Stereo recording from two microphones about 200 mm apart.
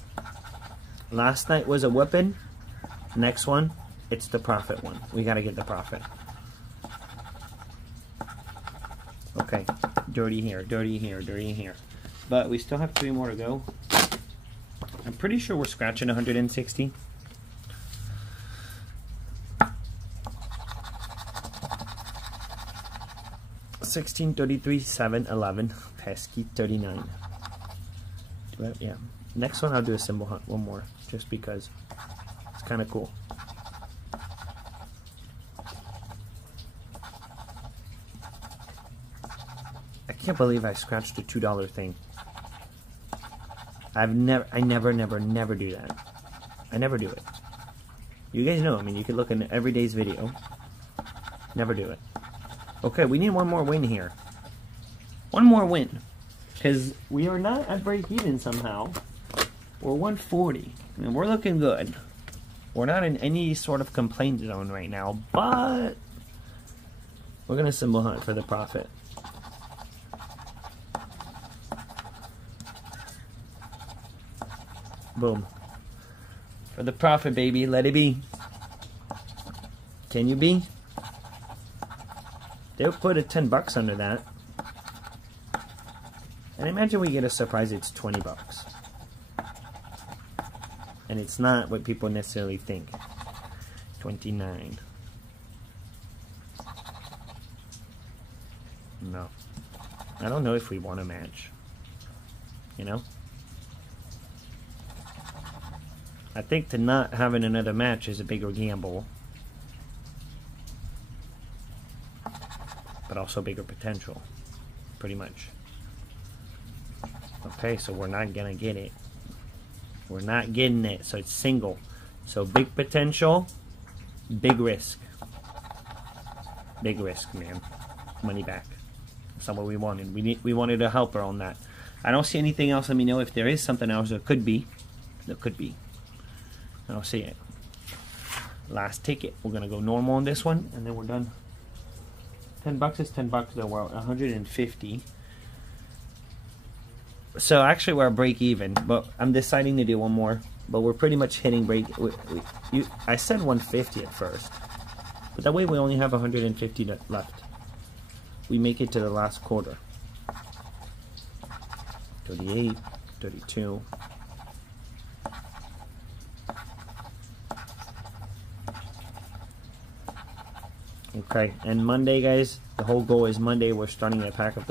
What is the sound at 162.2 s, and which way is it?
Speech, 15° right (ahead or behind).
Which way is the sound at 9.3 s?
15° right (ahead or behind).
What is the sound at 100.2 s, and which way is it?
Speech, 5° right (ahead or behind).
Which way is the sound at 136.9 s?
5° right (ahead or behind).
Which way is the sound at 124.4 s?
10° right (ahead or behind).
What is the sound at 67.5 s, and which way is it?
Speech, 25° right (ahead or behind).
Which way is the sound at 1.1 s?
15° right (ahead or behind).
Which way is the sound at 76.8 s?
5° right (ahead or behind).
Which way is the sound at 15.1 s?
Centre (ahead or behind).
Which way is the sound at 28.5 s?
20° right (ahead or behind).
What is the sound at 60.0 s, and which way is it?
Speech, 10° left (ahead or behind).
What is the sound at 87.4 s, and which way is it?
Speech, 15° right (ahead or behind).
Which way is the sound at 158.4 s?
20° right (ahead or behind).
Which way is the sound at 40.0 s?
15° right (ahead or behind).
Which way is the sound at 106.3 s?
10° right (ahead or behind).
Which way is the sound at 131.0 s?
5° right (ahead or behind).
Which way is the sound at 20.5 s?
Centre (ahead or behind).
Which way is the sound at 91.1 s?
20° right (ahead or behind).